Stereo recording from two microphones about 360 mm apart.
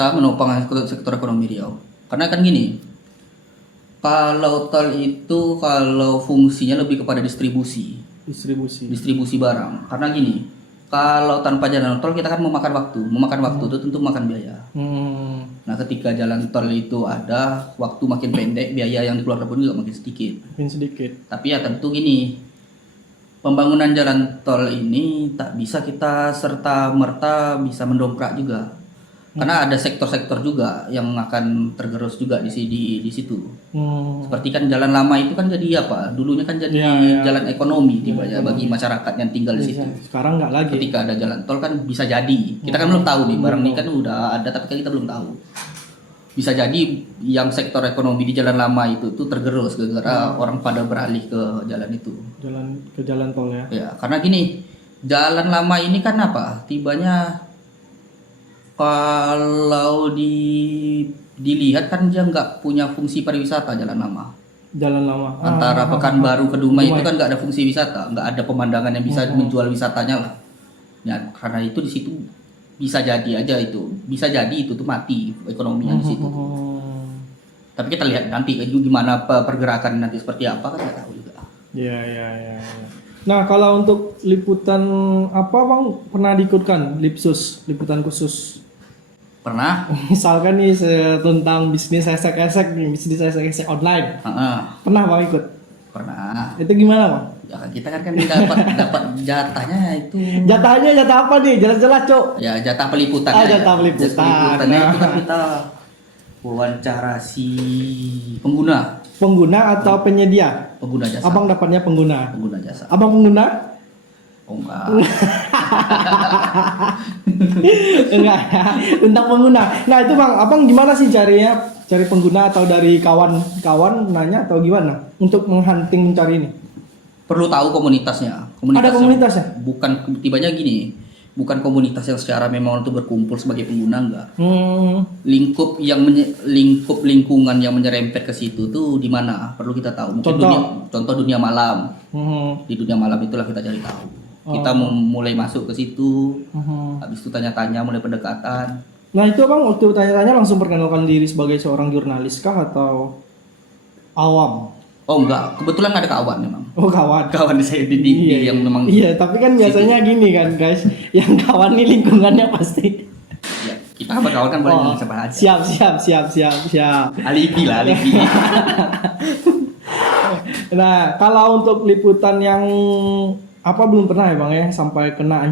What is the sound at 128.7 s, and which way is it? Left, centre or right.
Speech, centre.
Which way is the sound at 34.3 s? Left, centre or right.
Centre.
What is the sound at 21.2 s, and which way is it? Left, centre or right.
Speech, centre.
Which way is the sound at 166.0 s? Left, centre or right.
Centre.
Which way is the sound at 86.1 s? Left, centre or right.
Centre.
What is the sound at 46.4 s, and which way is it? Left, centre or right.
Speech, centre.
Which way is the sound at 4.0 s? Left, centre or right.
Centre.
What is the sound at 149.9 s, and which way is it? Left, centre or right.
Speech, centre.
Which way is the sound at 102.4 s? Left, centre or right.
Centre.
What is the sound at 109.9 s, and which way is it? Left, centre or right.
Speech, centre.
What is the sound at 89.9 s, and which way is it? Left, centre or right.
Speech, centre.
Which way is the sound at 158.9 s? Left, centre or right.
Centre.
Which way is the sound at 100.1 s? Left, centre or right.
Centre.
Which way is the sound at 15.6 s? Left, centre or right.
Centre.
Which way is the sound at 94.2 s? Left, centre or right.
Centre.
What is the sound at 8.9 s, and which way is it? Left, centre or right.
Speech, centre.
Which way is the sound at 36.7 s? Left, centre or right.
Centre.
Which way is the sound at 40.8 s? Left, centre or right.
Centre.